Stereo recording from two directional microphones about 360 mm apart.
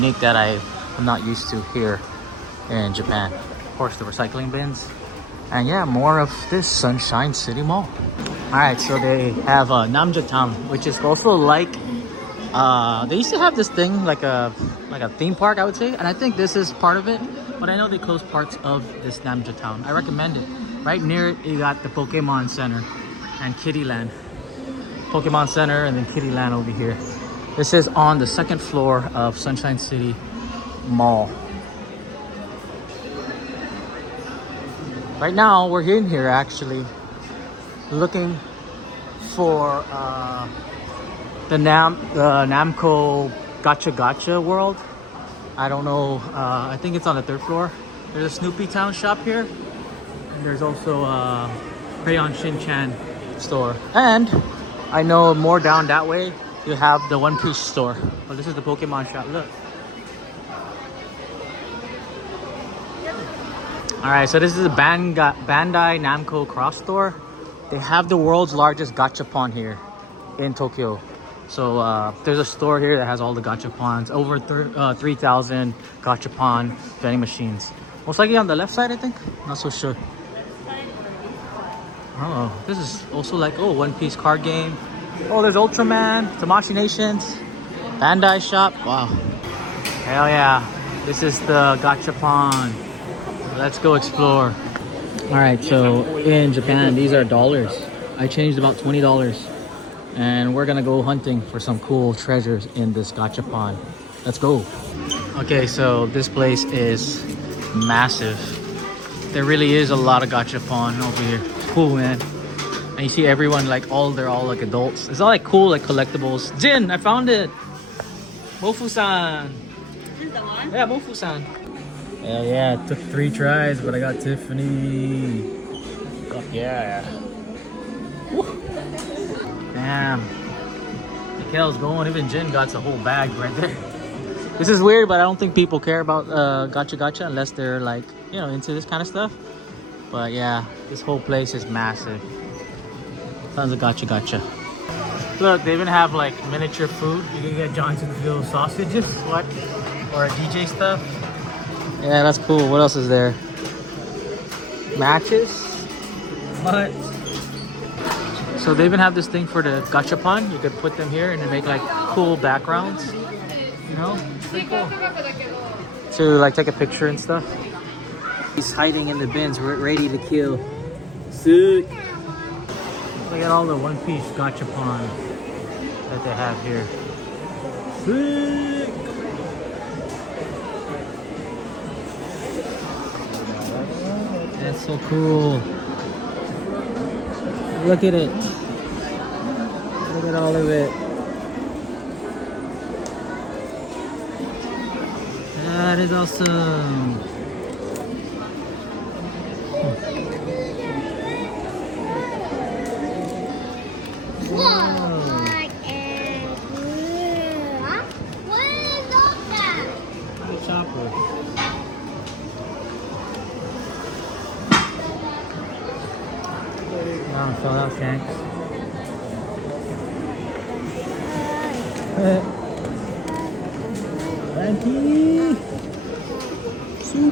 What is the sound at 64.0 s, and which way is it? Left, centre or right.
A man's voice, centre.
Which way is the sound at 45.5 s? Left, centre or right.
Centre.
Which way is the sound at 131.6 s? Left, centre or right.
Centre.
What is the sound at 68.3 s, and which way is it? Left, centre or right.
A man's voice, centre.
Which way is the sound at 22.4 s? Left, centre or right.
Centre.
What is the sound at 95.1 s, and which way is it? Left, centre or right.
Speech, centre.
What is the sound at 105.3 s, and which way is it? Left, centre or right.
Speech, centre.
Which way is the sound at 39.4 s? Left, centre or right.
Centre.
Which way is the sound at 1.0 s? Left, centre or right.
Centre.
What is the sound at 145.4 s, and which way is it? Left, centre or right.
Speech, centre.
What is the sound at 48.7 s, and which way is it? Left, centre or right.
A man's voice, centre.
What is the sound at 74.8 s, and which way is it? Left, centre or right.
A man's voice, centre.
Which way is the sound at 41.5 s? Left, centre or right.
Centre.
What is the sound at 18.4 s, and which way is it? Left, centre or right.
A man's voice, left.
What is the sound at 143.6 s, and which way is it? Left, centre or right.
Speech, centre.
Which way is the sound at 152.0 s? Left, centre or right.
Centre.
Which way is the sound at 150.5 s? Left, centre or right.
Centre.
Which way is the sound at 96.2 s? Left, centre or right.
Centre.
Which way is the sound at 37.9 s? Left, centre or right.
Centre.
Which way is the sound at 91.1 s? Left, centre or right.
Centre.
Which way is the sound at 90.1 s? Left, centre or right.
Centre.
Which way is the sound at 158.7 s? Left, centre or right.
Centre.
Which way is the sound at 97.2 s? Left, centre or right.
Left.